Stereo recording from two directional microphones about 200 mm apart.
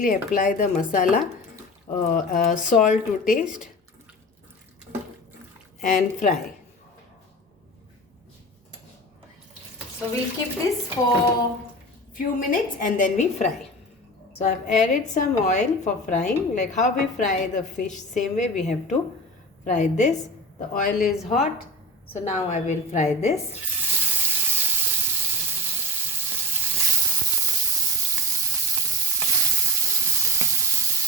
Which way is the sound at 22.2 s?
35° left (ahead or behind).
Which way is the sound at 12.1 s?
45° left (ahead or behind).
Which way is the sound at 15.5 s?
35° left (ahead or behind).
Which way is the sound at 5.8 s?
40° left (ahead or behind).